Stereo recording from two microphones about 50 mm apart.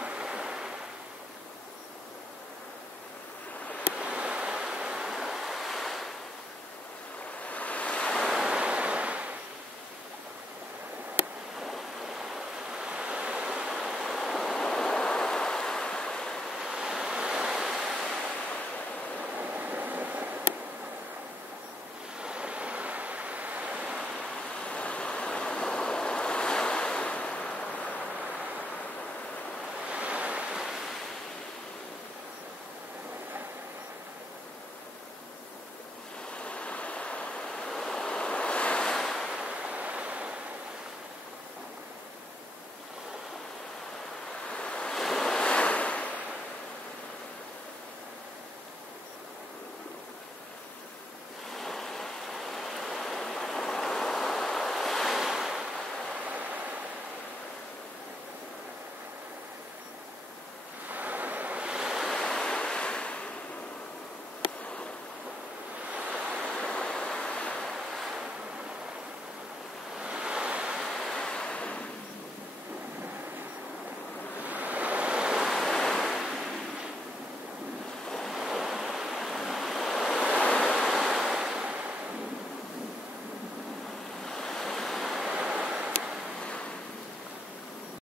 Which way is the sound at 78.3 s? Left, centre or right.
Centre.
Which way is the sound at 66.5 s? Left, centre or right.
Centre.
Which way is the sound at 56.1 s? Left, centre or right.
Right.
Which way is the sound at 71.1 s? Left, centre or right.
Centre.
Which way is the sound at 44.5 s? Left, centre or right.
Left.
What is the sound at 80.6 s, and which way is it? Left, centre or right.
Waves, centre.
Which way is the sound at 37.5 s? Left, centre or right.
Centre.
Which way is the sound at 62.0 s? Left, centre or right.
Centre.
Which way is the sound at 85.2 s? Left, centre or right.
Centre.